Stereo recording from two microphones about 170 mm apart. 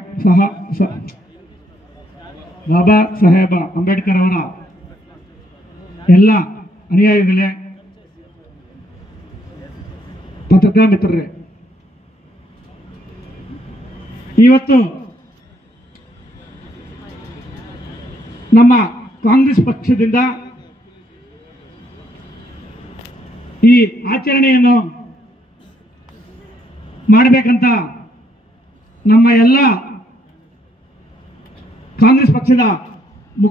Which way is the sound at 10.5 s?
65° left (ahead or behind).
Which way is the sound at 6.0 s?
60° left (ahead or behind).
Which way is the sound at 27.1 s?
60° left (ahead or behind).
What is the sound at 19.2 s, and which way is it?
A man's voice, 60° left (ahead or behind).